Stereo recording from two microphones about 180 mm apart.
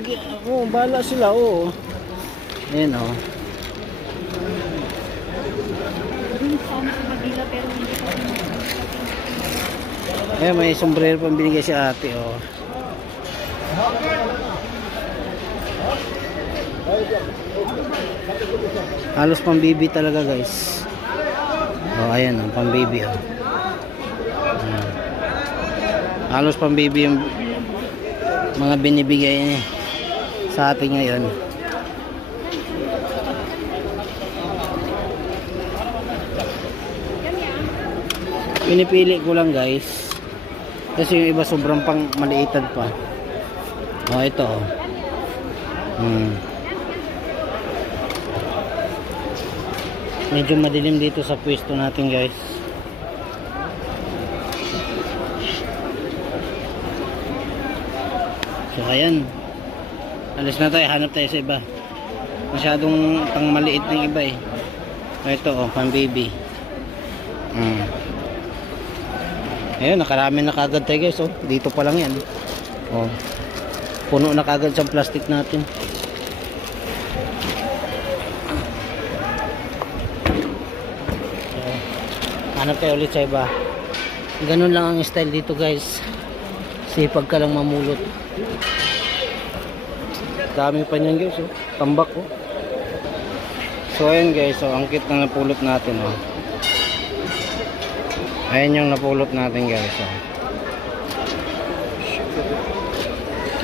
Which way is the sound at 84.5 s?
25° right (ahead or behind).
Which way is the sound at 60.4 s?
30° right (ahead or behind).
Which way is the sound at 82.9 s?
30° right (ahead or behind).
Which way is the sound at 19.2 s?
20° right (ahead or behind).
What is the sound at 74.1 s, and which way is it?
Speech, 25° right (ahead or behind).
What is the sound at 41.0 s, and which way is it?
Speech, 25° right (ahead or behind).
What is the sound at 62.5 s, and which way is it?
Speech, 30° right (ahead or behind).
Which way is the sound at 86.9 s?
20° right (ahead or behind).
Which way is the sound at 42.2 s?
20° right (ahead or behind).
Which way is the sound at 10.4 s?
20° right (ahead or behind).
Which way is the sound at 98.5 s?
5° right (ahead or behind).